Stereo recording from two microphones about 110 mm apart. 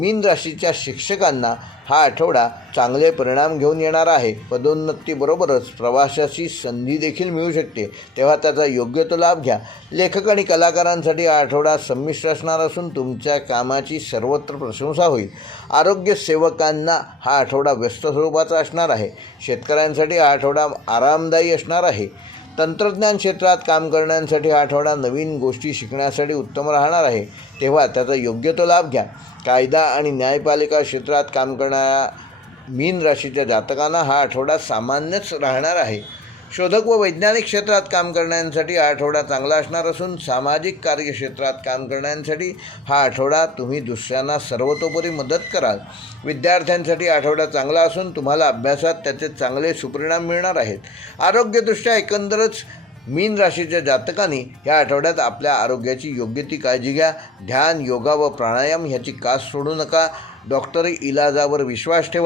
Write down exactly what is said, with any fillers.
मीन राशीच्या शिक्षकांना हा आठवडा चांगले परिणाम घेऊन येणार आहे. पदोन्नतीबरोबरच प्रवासाची संधी देखील मिळू शकते, तेव्हा त्याचा योग्य तो लाभ घ्या. लेखक आणि कलाकारांसाठी हा आठवडा संमिश्र असणार असून तुमच्या कामाची सर्वत्र प्रशंसा होईल. आरोग्य सेवकांना हा आठवडा व्यस्त स्वरूपाचा असणार आहे. शेतकऱ्यांसाठी हा आठवडा आरामदायी असणार आहे. तंत्रज्ञान क्षेत्रात काम करण्यासाठी हा आठवडा नवीन गोष्टी शिकण्यासाठी उत्तम राहणार आहे, तेव्हा त्याचा योग्य तो लाभ घ्या. कायदा आणि न्यायपालिका क्षेत्रात काम करणाऱ्या मीन राशीच्या जातकांना हा आठवडा सामान्यच राहणार आहे. शोधक व वैज्ञानिक क्षेत्रात काम करण्यासाठी हा आठवडा चांगला असणार असून सामाजिक कार्यक्षेत्रात काम करण्यासाठी हा आठवडा तुम्ही दुसऱ्यांना सर्वतोपरी मदत कराल. विद्यार्थ्यांसाठी आठवडा चांगला असून तुम्हाला अभ्यासात त्याचे चांगले सुपरिणाम मिळणार आहेत. आरोग्यदृष्ट्या एकंदरच मीन राशीच्या जातकांनी या आठवड्यात आपल्या आरोग्याची योग्य ती काळजी घ्या. ध्यान, योगा व प्राणायाम ह्याची कास सोडू नका. डॉक्टरी इलाजावर विश्वास ठेवा.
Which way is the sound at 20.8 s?
50° left (ahead or behind).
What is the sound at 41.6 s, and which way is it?
A man's voice, 80° left.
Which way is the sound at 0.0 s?
45° left (ahead or behind).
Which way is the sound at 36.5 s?
65° left (ahead or behind).